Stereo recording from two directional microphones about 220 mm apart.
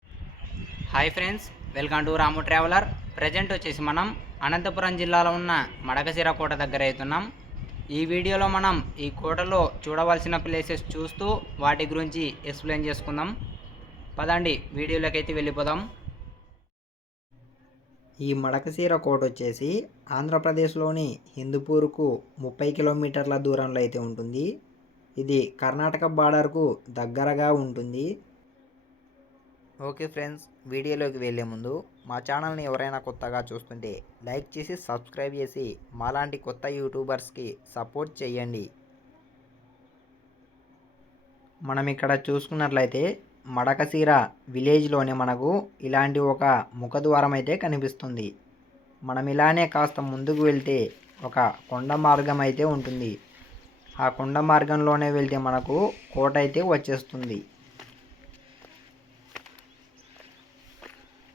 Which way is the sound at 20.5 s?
30° left (ahead or behind).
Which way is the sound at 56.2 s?
5° left (ahead or behind).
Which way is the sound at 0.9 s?
Centre (ahead or behind).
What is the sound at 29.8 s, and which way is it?
Speech, 10° left (ahead or behind).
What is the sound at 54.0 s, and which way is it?
Speech, 5° left (ahead or behind).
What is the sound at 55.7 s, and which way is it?
Speech, 10° right (ahead or behind).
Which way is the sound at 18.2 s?
25° left (ahead or behind).